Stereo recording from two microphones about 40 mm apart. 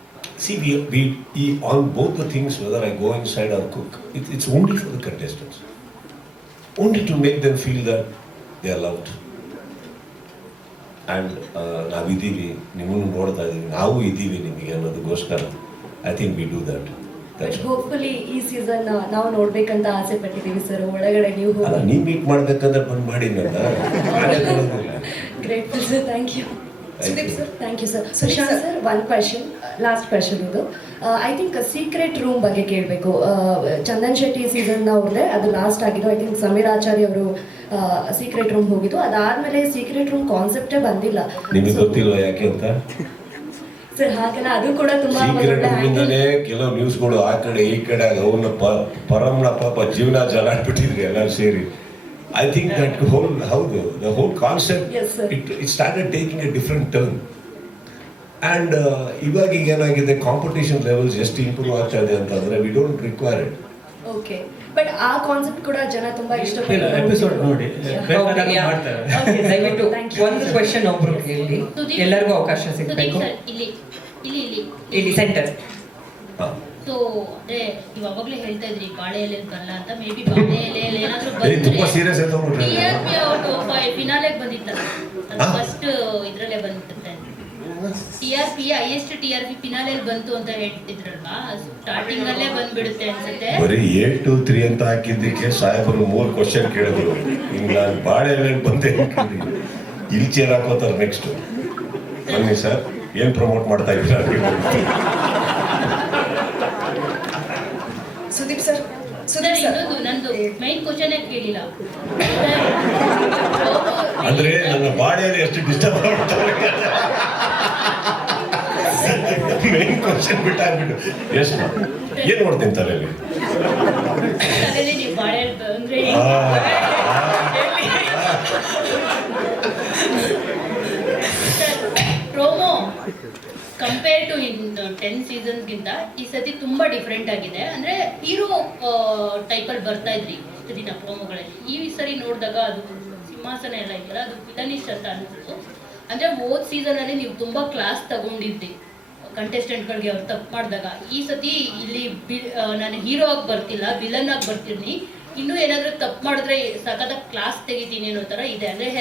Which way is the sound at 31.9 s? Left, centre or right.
Right.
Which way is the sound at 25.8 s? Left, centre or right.
Right.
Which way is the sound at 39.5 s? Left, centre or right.
Right.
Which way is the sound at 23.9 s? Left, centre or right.
Centre.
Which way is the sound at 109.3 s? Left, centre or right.
Right.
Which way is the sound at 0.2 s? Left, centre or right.
Right.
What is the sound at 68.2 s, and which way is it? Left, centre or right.
A man's voice, right.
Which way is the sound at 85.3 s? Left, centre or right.
Right.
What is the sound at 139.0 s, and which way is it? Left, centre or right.
A woman's voice, left.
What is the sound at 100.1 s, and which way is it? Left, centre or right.
A man's voice, right.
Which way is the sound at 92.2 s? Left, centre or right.
Right.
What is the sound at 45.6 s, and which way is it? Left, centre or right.
A woman's voice, right.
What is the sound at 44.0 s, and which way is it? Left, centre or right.
A man's voice, right.